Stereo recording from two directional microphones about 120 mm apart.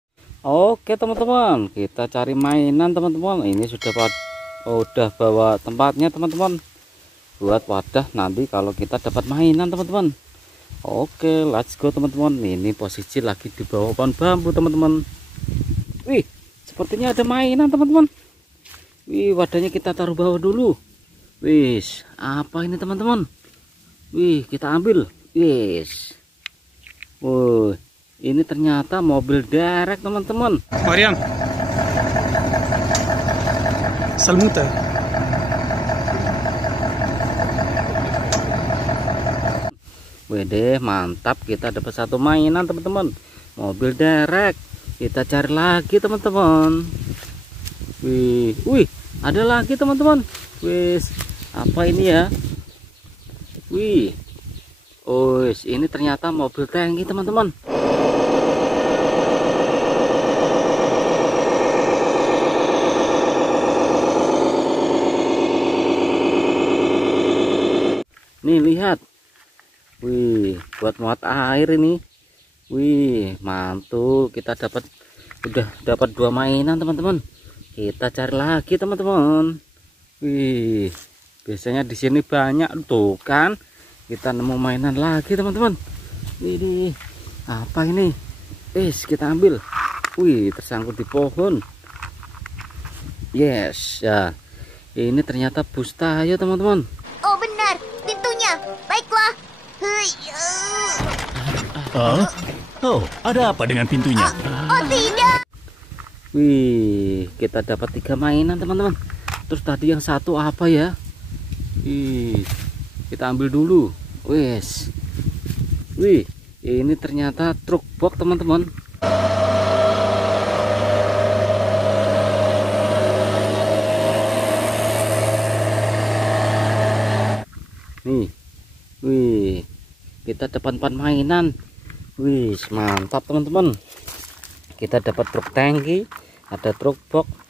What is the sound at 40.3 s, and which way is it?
Speech, 5° left (ahead or behind).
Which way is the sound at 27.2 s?
5° left (ahead or behind).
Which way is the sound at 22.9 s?
10° left (ahead or behind).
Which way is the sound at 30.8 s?
5° right (ahead or behind).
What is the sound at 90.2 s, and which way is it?
Speech, 10° left (ahead or behind).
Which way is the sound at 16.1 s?
10° left (ahead or behind).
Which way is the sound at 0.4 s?
10° left (ahead or behind).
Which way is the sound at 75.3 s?
5° left (ahead or behind).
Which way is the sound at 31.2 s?
40° left (ahead or behind).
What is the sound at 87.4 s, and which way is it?
Speech, 25° left (ahead or behind).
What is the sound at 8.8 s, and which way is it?
Speech, 5° left (ahead or behind).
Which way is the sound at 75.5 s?
15° left (ahead or behind).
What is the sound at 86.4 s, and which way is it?
Speech, 40° left (ahead or behind).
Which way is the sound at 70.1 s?
20° left (ahead or behind).